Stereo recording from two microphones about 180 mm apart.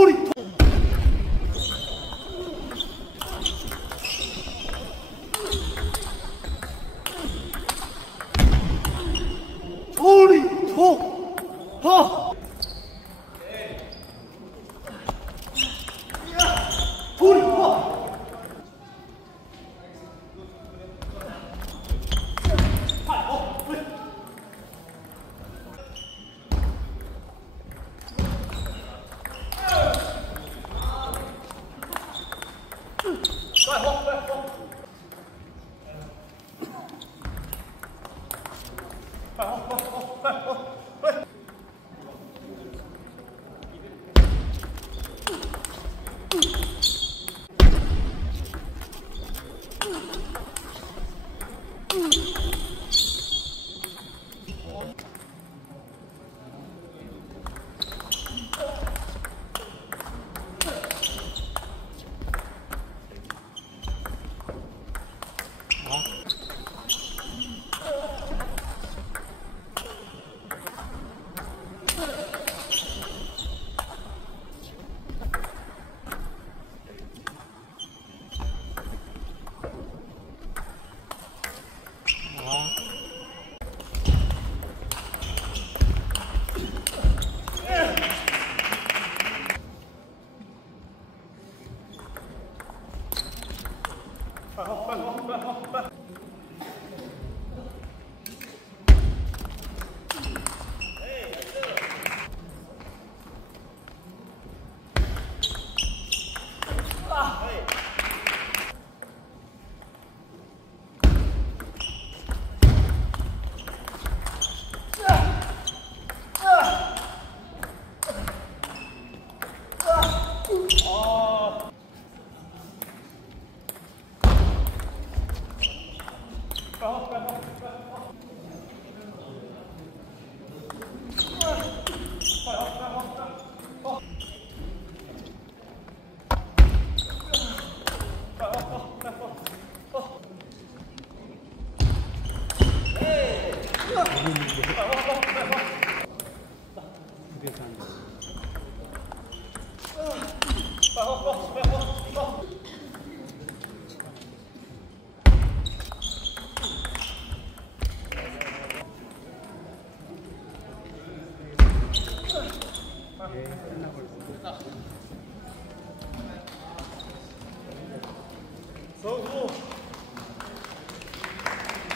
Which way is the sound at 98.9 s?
5° left (ahead or behind).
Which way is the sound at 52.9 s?
5° left (ahead or behind).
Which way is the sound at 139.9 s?
10° right (ahead or behind).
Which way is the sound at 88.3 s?
50° right (ahead or behind).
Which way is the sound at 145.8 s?
50° right (ahead or behind).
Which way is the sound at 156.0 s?
5° left (ahead or behind).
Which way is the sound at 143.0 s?
45° right (ahead or behind).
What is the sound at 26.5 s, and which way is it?
Basketball bounce, 60° right (ahead or behind).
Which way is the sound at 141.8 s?
40° right (ahead or behind).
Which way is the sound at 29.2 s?
60° right (ahead or behind).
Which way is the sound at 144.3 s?
50° right (ahead or behind).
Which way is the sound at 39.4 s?
10° right (ahead or behind).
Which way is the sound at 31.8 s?
5° right (ahead or behind).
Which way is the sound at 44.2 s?
5° left (ahead or behind).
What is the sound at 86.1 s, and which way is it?
Ping, 30° right (ahead or behind).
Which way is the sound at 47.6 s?
5° left (ahead or behind).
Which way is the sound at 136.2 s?
10° left (ahead or behind).